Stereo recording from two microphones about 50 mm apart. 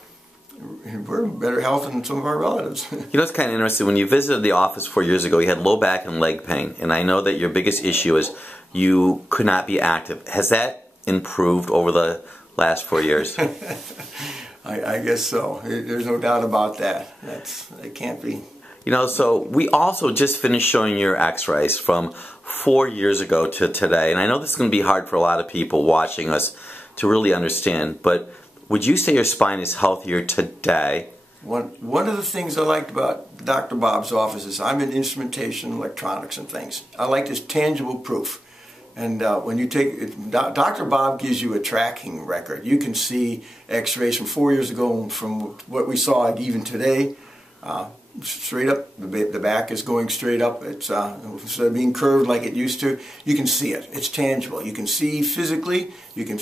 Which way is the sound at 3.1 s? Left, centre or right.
Left.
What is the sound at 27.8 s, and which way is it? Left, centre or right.
Speech, left.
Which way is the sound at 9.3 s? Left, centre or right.
Left.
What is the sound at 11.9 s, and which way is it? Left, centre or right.
Speech, left.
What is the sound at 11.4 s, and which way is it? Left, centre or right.
Speech, left.